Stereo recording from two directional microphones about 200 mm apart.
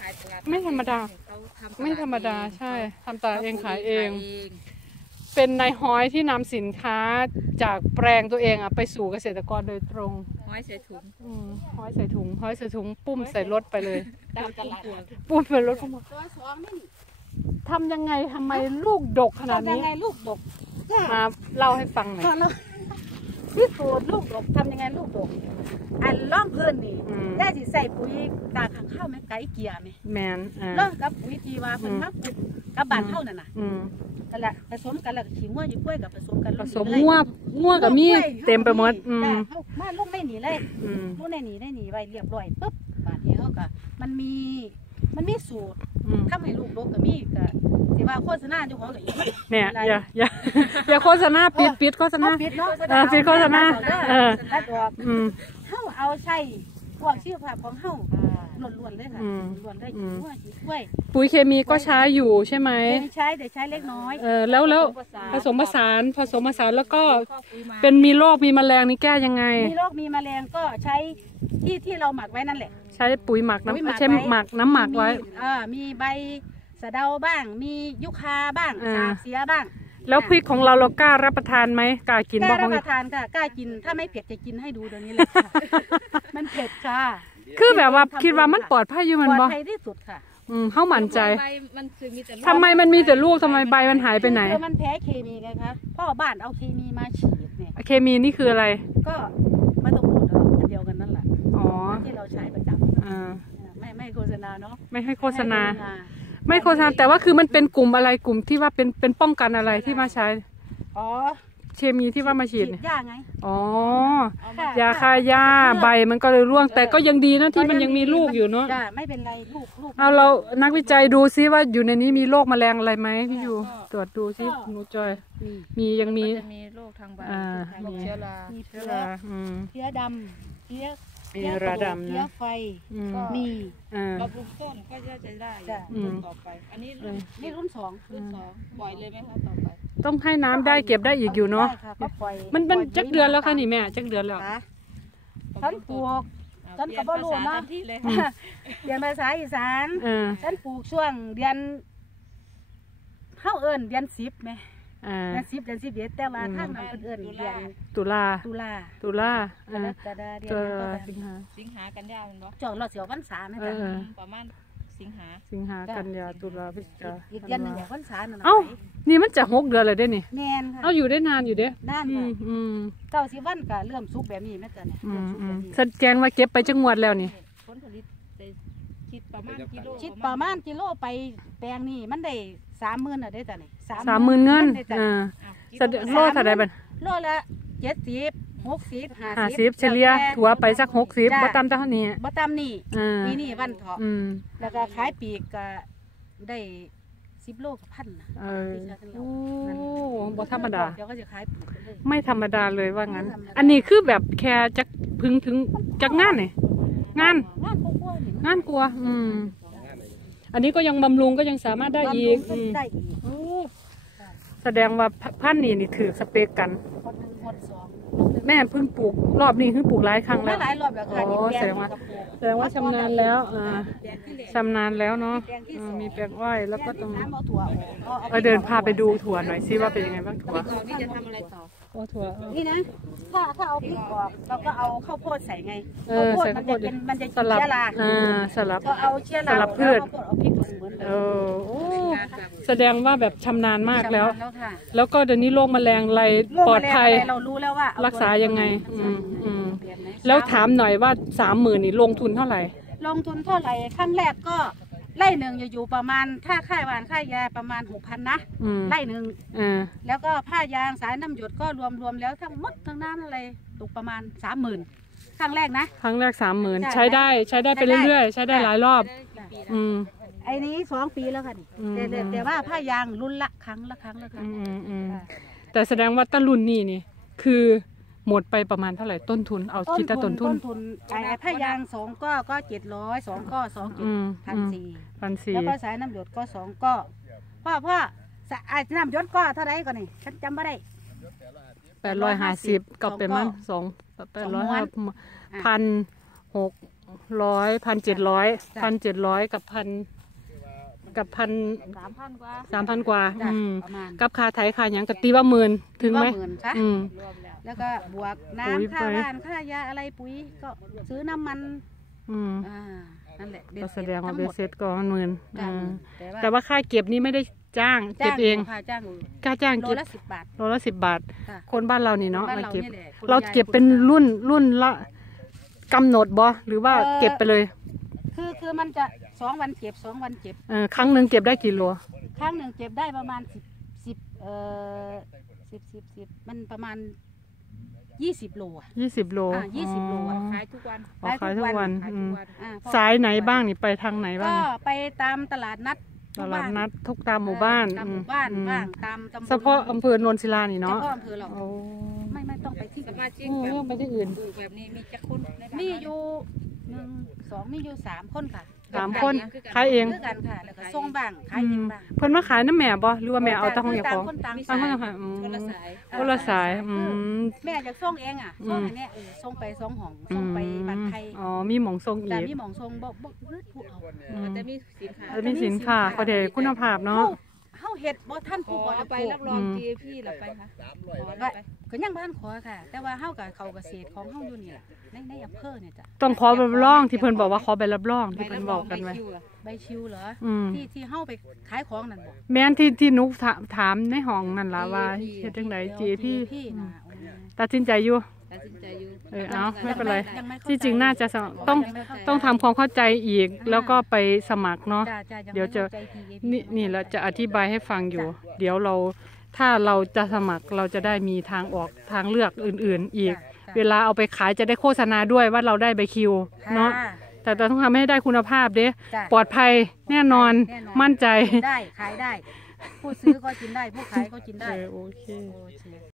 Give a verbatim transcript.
ไม่ธรรมดาไม่ธรรมดาใช่ทำตลาดเองขายเองเป็นนายฮ้อยที่นำสินค้าจากแปลงตัวเองอ่ะไปสู่เกษตรกรโดยตรงฮ้อยใส่ถุงฮ้อยใส่ถุงฮ้อยใส่ถุงปุ้มใส่รถไปเลยตามตลาดปุ้มใส่รถปุ้มทำยังไงทำไมลูกดกขนาดนี้ทำยังไงลูกดกมาเล่าให้ฟังหน่อยที่สูตรลูกดกทำยังไงลูกดกอันล่องเพิ่นนี่ได้สิใส่ปุ๋ยตาขังข้าวแม่ไก่เกียร์ไหมแมนล่องกับปุ๋ยทีว่าเป็นมากกับบานเท่านั่นน่ะกันแหละผสมกันแล้วขี้งัวอยู่กล้วยกับผสมกันผสมงัวงัวกับมีเต็มไปหมดมาลูกไม่หนีเลยลูกไม่หนีได้หนีไว้เรียบร้อยปุ๊บบานนี้เขาก็มันมีมันมีสูตรทำให้ลูกดกกับมีก็สิว่าโฆษณาอยู่หัวกับอีกเนี่ยอย่าอย่าอย่าโฆษณาปิดปิดโฆษณาปิดเนาะปิดโฆษณาเออเข้าเอาใช่พวกชื่อผักของเข้าล้วนๆเลยค่ะล้วนๆได้ขี้งัวขี้กล้วยปุ๋ยเคมีก็ใช้อยู่ใช่ไหมใช้แต่ใช้เล็กน้อยเออแล้วแล้วผสมผสานผสมผสานแล้วก็เป็นมีโรคมีแมลงนี่แก้ยังไงมีโรคมีแมลงก็ใช้ที่ที่เราหมักไว้นั่นแหละใช้ปุ๋ยหมักน้ำใช้หมักน้ำหมักไว้เออมีใบสะเดาบ้างมียุคาบ้างสาบเสียบ้างแล้วพริกของเราเรากล้ารับประทานไหมกล้ากินกล้ารับประทานค่ะกล้ากินถ้าไม่เผ็ดจะกินให้ดูเดี๋ยวนี้เลยมันเผ็ดค่ะคือแบบว่าคิดว่ามันปลอดภัยอยู่มันบ่ปลอดภัยที่สุดค่ะอืมเข้ามั่นใจทำไมมันมีแต่ลูกทำไมใบมันหายไปไหนมันแพ้เคมีไงคะพ่อบ้านเอาเคมีมาฉีดเนี่ยเคมีนี่คืออะไรก็ไม่ต้องพูดอันเดียวกันนั่นแหละอ๋อที่เราใช้ประจำอ่าไม่ไม่โฆษณาเนาะไม่ให้โฆษณาไม่โฆษณาแต่ว่าคือมันเป็นกลุ่มอะไรกลุ่มที่ว่าเป็นเป็นป้องกันอะไรที่มาใช้อ๋อเคมีที่ว่ามาฉีดเนี่ยยาไงอ๋อยาฆ่าหญ้าใบมันก็เลยร่วงแต่ก็ยังดีนะที่มันยังมีลูกอยู่เนาะไม่เป็นไรลูกลูกเอาเรานักวิจัยดูซิว่าอยู่ในนี้มีโรคแมลงอะไรไหมพี่อยู่ตรวจดูซิหนูจอยมียังมีมีโรคทางใบมีเชื้อรามีเชื้อราเชื้อดำเชื้อเชื้อราดำเชื้อไฟมีเราปลูกต้นก็จะได้ต่อไปอันนี้นี่รุ่นสองรุ่นสองปล่อยเลยไหมคะต่อไปต้องให้น้ำได้เก็บได้อีกอยู่เนาะมันมันจักเดือนแล้วค่ะนี่แม่จักเดือนแล้วฉันปลูกฉันกับพ่อลูกนะเรียนภาษาอีสานฉันปลูกช่วงเดือนเข้าเอิญเดือนสิบไหมเดือนสิบเดือนสิบเอ็ดแต่ว่าข้างนั้นเอิญเดือนตุลาตุลาตุลาเดือนสิงหาสิงหากันยาเป็นบ่จองเราเสียวพรรษาไหมจ๊ะประมาณสิงหาสิงหากันยาตุลาพฤศจิกาอีกเดือนหนึ่งพรรษาเอ้านี่มันจะหกเดือนเลยได้นี่แมนค่ะเอาอยู่ได้นานอยู่เด้นานค่ะเก้าสิบวันก็เริ่มสุกแบบนี้แม่จ๊ะเนี่ยแสดงว่าเก็บไปจังหวัดแล้วนี่ผลผลิตคิดประมาณกิโลคิดประมาณกิโลไปแปลงนี่มันได้สามหมื่นอะได้จ๊ะนี่สามหมื่นเงินอ่าโลเท่าไรบ้างโลละเจ็ดสิบหกสิบห้าสิบเฉลี่ยถั่วไปสักหกสิบบัตรตำเท่านี้บัตรตำนี่นี่นี่วันเถาะแล้วก็ขายปีกก็ได้สิบโลกับพันนะโอ้บ่ธรรมดาเดี๋ยวก็จะขายปีกเลยไม่ธรรมดาเลยว่างั้นอันนี้คือแบบแค่จักพึงถึงจักงานเนี่ยงานงานกลัวงานกลัวอืมอันนี้ก็ยังบำรุงก็ยังสามารถได้อีกได้อีก แสดงว่าพันธุ์นี้นี่ถือสเปกกันแม่เพิ่งปลูกรอบนี้เพิ่งปลูกหลายครั้งแล้วหลายรอบแล้วค่ะอ๋อแสดงว่าแสดงว่าชำนาญแล้วอ่าชำนาญแล้วเนาะมีแปลงอ้อยแล้วก็ตรงเออเดินพาไปดูถั่วหน่อยซิว่าเป็นยังไงบ้างถั่วนี่จะทำอะไรต่อโอ้ถั่วนี่นะถ้าถ้าเอาพริกออกเราก็เอาข้าวโพดใส่ไงข้าวโพดมันจะเป็นมันจะสลับอ่าสลับก็เอาเชื้อราสลับพืชเอาพริกเหมือนเออโอ้แสดงว่าแบบชำนาญมากแล้วแล้วก็เดี๋ยวนี้โรคแมลงไรปลอดภัยเรารู้แล้วว่ารักษายังไงอืมอืมแล้วถามหน่อยว่าสามหมื่นนี่ลงทุนเท่าไหร่ลงทุนเท่าไหร่ขั้นแรกก็ไร่หนึ่งอยู่ประมาณค่าค่าหวานค่ายาประมาณหกพันนะไร่หนึ่งแล้วก็ผ้ายางสายน้ำหยดก็รวมรวมแล้วทั้งหมดทั้งน้ำอะไรตกประมาณสามหมื่นครั้งแรกนะครั้งแรกสามหมื่นใช้ได้ใช้ได้ไปเรื่อยๆใช้ได้หลายรอบอืมไอ้นี้สองปีแล้วค่ะแต่แต่ว่าผ้ายางรุ่นละครั้งละครั้งละครั้งแต่แสดงว่าต้นรุ่นนี้นี่คือหมดไปประมาณเท่าไหร่ต้นทุนเอาคิดแต่ต้นทุนต้นทุนไอ้ผ้ายางสองก็ก็เจ็ดร้อยสองก็สองเจ็ดพันสี่พันสี่แล้วก็สายน้ำหยดก็สองก็พ่อพ่อสายน้ำหยดก็เท่าไรก่อนนี่ฉันจำไม่ได้แปดร้อยห้าสิบกับเป็นมันสองแปดร้อยห้าพันหกร้อยพันเจ็ดร้อยพันเจ็ดร้อยกับพันกับพันสามพันกว่าสามพันกว่ากับค่าไถค่าอย่างกับตีว่าหมื่นถึงไหมอืมแล้วก็บวกน้ำค่าบ้านค่ายาอะไรปุ๋ยก็ซื้อน้ำมันอืมอ่านั่นแหละก็แสดงว่าเบสเซ็ตก็หมื่นแต่ว่าค่าเก็บนี่ไม่ได้จ้างเก็บเองค่าจ้างค่าจ้างเก็บโลละสิบบาทโลละสิบบาทคนบ้านเรานี่เนาะมาเก็บเราเก็บเป็นรุ่นรุ่นละกำหนดบ่หรือว่าเก็บไปเลยคือคือมันจะสองวันเก็บสองวันเก็บเออครั้งหนึ่งเก็บได้กี่โลครั้งหนึ่งเก็บได้ประมาณสิบสิบเอ่อสิบสิบสิบมันประมาณยี่สิบโลอ่ะยี่สิบโลอ่ายี่สิบโลขายทุกวันขายทุกวันสายไหนบ้างนี่ไปทางไหนบ้างก็ไปตามตลาดนัดตลาดนัดทุกตามหมู่บ้านตามหมู่บ้านบ้างตามตำบลเฉพาะอำเภอโนนศิลานี่เนาะเฉพาะอำเภอเราไม่ไม่ต้องไปที่สมาชิกไม่ต้องไปที่อื่นแบบนี้มีจักรคนมีอยู่หนึ่งสองมีอยู่สามคนค่ะสามคนขายเองกันค่ะแล้วก็ส่งบ้างขายเองบ้างเพิ่นมาขายน้ำแม่บ่หรือว่าแม่เอาตั้งห้องอย่างของตั้งห้องอย่างคนละสายคนละสายแม่จะส่งเองอ่ะส่งอันนี้ส่งไปสองห้องส่งไปบ้านไทยอ๋อมีหม่องส่งอีกแต่มีหม่องส่งบ่บ่พืชผู้เอาแต่มีสินค้าแต่มีสินค้าก็ได้คุณภาพเนาะเฮาเฮ็ดบ่ท่านผู้บ่ไปรับรอง จี เอ พี แล้วไปค่ะก็ยังบ้านขอค่ะแต่ว่าเฮากับเขาเกษตรของเฮาอยู่นี่แหละในในอำเภอเนี่ยจ้ะต้องขอใบรับรองที่เพิ่นบอกว่าขอใบรับรองที่เพิ่นบอกกันไว้ใบชิวเหรอที่ที่เฮาไปขายของนั่นบ่แม่นที่ที่นุกถามในห้องนั่นล่ะว่าเฮ็ดจังได๋ จี เอ พี ตัดสินใจอยู่ตัดสินใจอยู่เออเอาไม่เป็นไรที่จริงน่าจะต้องต้องทำความเข้าใจอีกแล้วก็ไปสมัครเนาะเดี๋ยวจะนี่นี่เราจะอธิบายให้ฟังอยู่เดี๋ยวเราถ้าเราจะสมัครเราจะได้มีทางออกทางเลือกอื่นๆอีกเวลาเอาไปขายจะได้โฆษณาด้วยว่าเราได้ใบคิวเนาะแต่เราต้องทำให้ได้คุณภาพเด้ปลอดภัยแน่นอนมั่นใจได้ขายได้ผู้ซื้อก็กินได้ผู้ขายก็กินได้โอเค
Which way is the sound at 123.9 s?
20° left (ahead or behind).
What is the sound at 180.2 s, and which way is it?
A woman's voice, centre (ahead or behind).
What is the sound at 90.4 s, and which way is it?
A woman's voice, 15° left (ahead or behind).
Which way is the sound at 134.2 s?
35° right (ahead or behind).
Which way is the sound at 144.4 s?
15° left (ahead or behind).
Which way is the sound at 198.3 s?
15° left (ahead or behind).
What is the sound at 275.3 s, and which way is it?
Speech, 25° left (ahead or behind).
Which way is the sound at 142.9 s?
25° left (ahead or behind).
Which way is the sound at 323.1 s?
15° left (ahead or behind).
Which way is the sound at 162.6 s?
10° left (ahead or behind).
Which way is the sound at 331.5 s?
10° left (ahead or behind).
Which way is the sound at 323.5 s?
15° left (ahead or behind).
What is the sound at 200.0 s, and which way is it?
Speech, 20° left (ahead or behind).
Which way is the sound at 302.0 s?
5° right (ahead or behind).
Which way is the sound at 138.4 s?
30° right (ahead or behind).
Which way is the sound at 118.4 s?
30° left (ahead or behind).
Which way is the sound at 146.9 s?
35° right (ahead or behind).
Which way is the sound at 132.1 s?
35° left (ahead or behind).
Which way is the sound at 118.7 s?
5° left (ahead or behind).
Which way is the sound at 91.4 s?
50° right (ahead or behind).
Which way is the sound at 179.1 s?
40° right (ahead or behind).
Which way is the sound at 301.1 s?
20° left (ahead or behind).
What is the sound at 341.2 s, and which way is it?
A woman's voice, 10° left (ahead or behind).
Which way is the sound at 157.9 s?
15° left (ahead or behind).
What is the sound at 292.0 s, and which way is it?
A woman's voice, 20° left (ahead or behind).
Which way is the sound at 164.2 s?
35° right (ahead or behind).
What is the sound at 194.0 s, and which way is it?
Speech, 15° left (ahead or behind).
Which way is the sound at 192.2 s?
Centre (ahead or behind).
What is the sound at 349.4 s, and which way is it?
Speech, 15° left (ahead or behind).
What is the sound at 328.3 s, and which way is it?
Speech, centre (ahead or behind).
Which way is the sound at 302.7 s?
25° left (ahead or behind).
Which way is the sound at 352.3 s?
10° right (ahead or behind).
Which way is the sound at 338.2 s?
Centre (ahead or behind).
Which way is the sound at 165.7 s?
10° left (ahead or behind).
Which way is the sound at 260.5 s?
5° left (ahead or behind).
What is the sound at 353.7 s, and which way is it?
Speech, 20° left (ahead or behind).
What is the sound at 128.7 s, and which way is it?
Speech, 5° left (ahead or behind).